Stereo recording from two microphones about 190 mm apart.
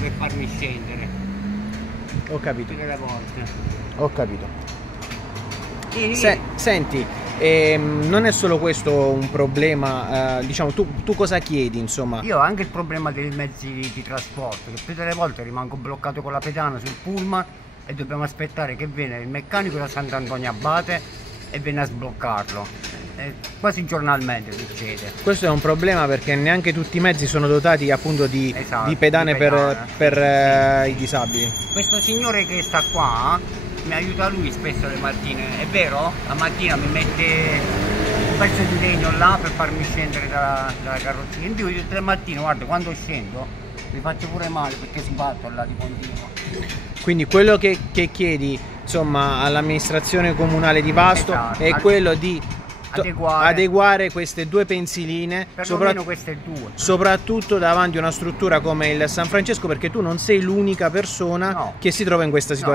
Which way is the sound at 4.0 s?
5° left (ahead or behind).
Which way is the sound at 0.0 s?
45° left (ahead or behind).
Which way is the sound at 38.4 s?
15° left (ahead or behind).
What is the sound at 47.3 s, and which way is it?
Speech, 5° left (ahead or behind).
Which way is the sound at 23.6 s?
10° left (ahead or behind).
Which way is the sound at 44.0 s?
20° left (ahead or behind).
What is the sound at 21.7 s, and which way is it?
Speech, 10° left (ahead or behind).